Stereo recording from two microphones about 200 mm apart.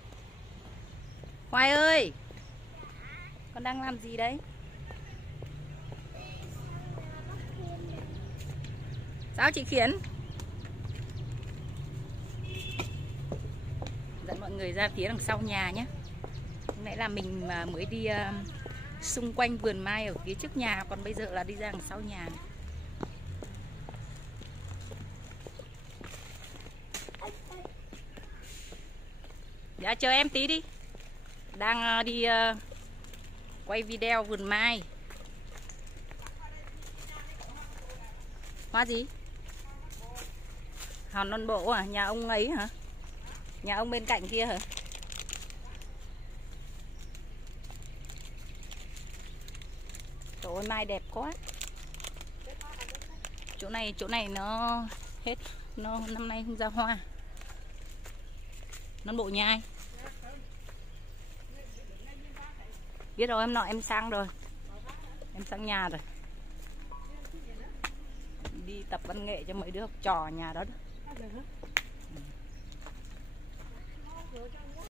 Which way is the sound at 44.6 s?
35° left (ahead or behind).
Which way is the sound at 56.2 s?
25° left (ahead or behind).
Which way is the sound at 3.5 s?
5° left (ahead or behind).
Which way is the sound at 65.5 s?
10° left (ahead or behind).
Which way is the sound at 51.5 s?
35° right (ahead or behind).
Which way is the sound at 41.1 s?
10° left (ahead or behind).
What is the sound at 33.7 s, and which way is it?
Speech, centre (ahead or behind).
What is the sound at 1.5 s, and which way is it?
Speech, 5° left (ahead or behind).